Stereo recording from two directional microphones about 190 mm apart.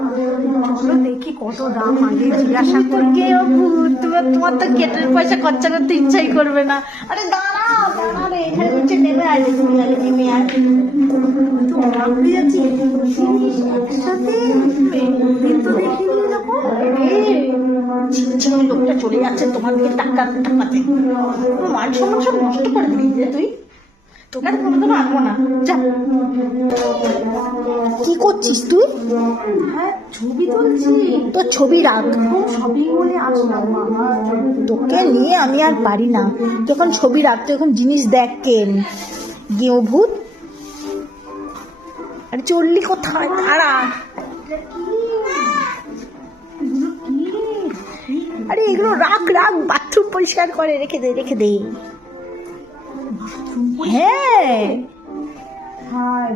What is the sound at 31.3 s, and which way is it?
A woman's voice, 15° right (ahead or behind).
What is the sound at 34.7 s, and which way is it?
A woman's voice, 15° right (ahead or behind).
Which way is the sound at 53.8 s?
Centre (ahead or behind).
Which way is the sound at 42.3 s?
15° right (ahead or behind).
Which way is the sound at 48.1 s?
15° right (ahead or behind).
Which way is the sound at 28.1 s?
20° right (ahead or behind).